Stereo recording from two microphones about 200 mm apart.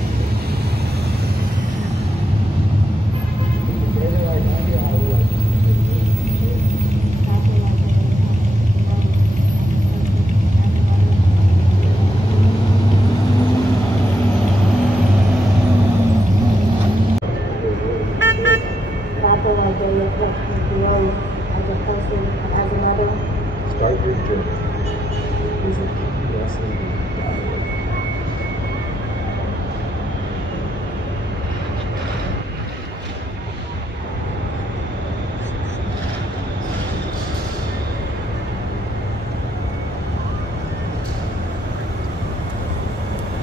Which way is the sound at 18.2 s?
65° left (ahead or behind).